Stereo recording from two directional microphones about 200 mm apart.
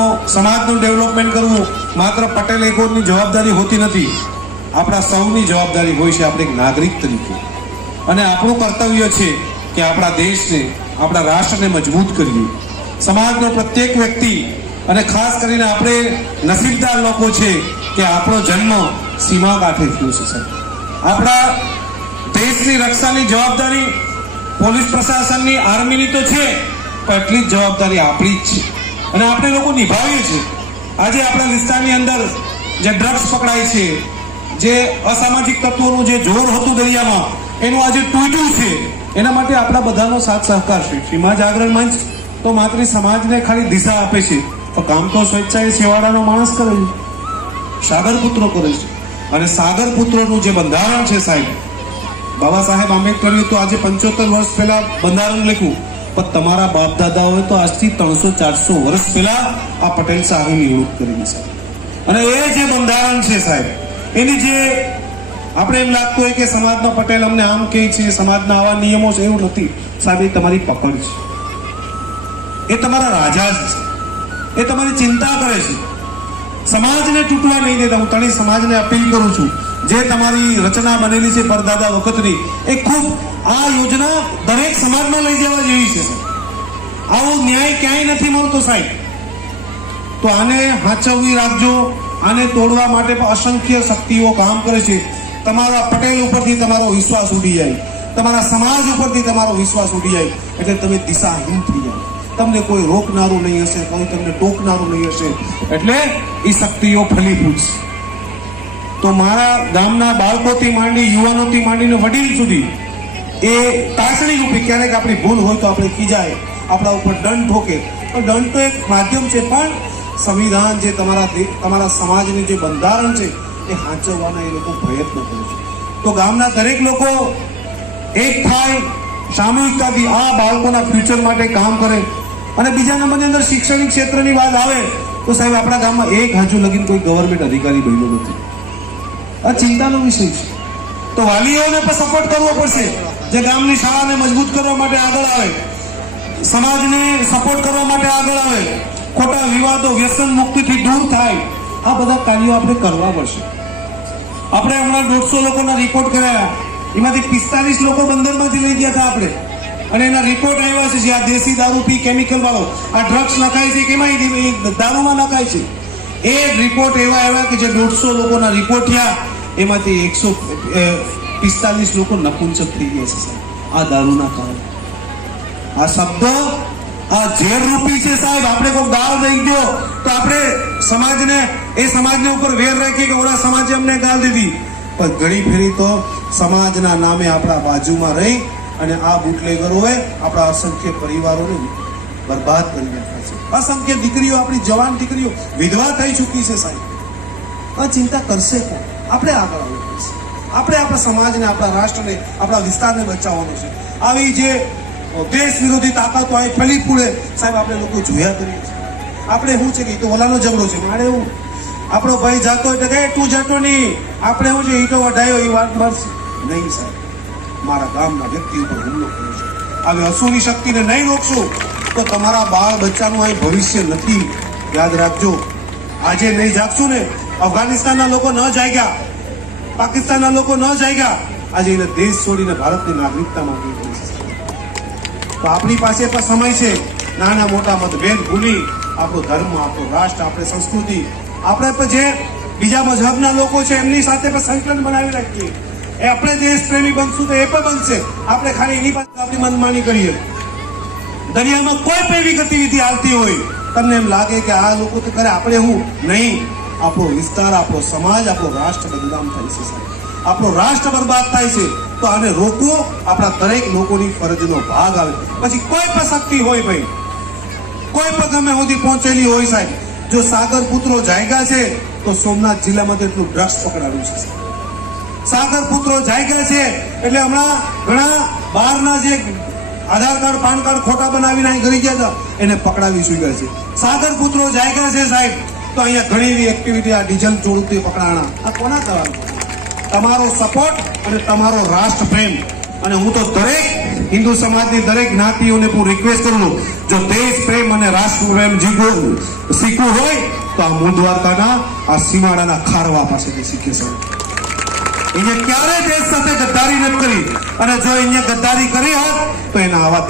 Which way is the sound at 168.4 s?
50° right (ahead or behind).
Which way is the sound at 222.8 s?
55° right (ahead or behind).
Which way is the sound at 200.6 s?
55° right (ahead or behind).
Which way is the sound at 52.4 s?
50° right (ahead or behind).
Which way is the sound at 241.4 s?
55° right (ahead or behind).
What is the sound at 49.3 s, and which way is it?
A man's voice, 50° right (ahead or behind).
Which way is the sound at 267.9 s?
55° right (ahead or behind).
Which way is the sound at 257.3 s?
55° right (ahead or behind).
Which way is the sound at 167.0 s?
50° right (ahead or behind).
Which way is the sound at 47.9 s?
45° right (ahead or behind).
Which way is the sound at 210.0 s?
60° right (ahead or behind).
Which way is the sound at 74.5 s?
55° right (ahead or behind).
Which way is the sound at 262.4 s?
55° right (ahead or behind).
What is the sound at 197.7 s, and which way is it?
A man's voice, 55° right (ahead or behind).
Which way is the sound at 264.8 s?
55° right (ahead or behind).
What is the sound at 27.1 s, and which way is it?
A man's voice, 55° right (ahead or behind).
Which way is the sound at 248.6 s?
50° right (ahead or behind).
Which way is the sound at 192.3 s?
55° right (ahead or behind).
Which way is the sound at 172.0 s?
50° right (ahead or behind).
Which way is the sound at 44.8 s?
35° right (ahead or behind).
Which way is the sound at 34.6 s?
55° right (ahead or behind).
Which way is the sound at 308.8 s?
55° right (ahead or behind).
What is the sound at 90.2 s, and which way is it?
A man's voice, 55° right (ahead or behind).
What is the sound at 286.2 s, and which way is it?
A man's voice, 55° right (ahead or behind).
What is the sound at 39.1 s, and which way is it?
A man's voice, 55° right (ahead or behind).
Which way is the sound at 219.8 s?
50° right (ahead or behind).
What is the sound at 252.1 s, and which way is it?
A man's voice, 55° right (ahead or behind).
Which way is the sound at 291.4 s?
55° right (ahead or behind).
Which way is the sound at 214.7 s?
60° right (ahead or behind).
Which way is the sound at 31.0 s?
50° right (ahead or behind).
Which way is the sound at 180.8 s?
55° right (ahead or behind).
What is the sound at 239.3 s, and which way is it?
A man's voice, 55° right (ahead or behind).